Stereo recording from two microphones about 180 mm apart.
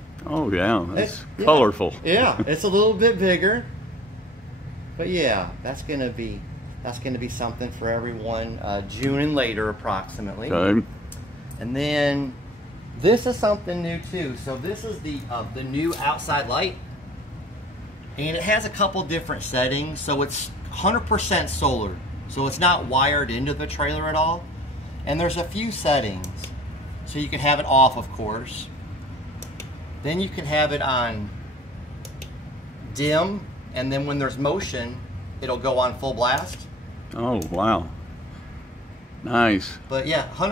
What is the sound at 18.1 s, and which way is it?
A man's voice, 45° left (ahead or behind).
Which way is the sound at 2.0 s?
45° right (ahead or behind).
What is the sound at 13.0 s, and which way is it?
Speech, 30° right (ahead or behind).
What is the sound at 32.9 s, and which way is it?
Speech, 20° left (ahead or behind).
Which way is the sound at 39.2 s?
5° left (ahead or behind).